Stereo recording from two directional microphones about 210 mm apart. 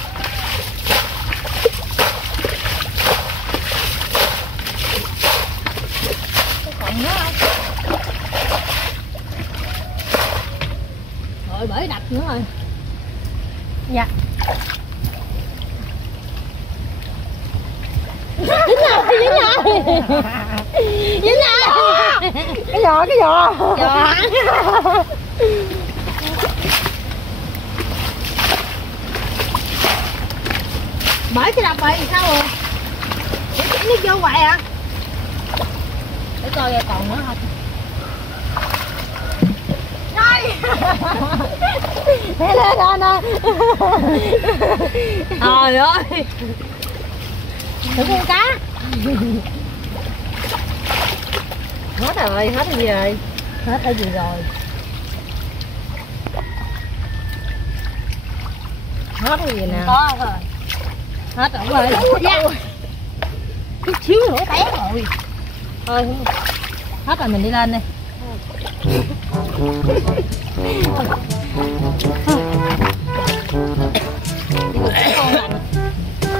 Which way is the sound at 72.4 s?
Centre (ahead or behind).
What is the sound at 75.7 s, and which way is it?
Organ, centre (ahead or behind).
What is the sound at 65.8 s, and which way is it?
Speech, centre (ahead or behind).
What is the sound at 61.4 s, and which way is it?
Speech, centre (ahead or behind).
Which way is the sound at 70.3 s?
Centre (ahead or behind).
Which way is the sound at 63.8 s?
5° left (ahead or behind).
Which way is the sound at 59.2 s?
5° left (ahead or behind).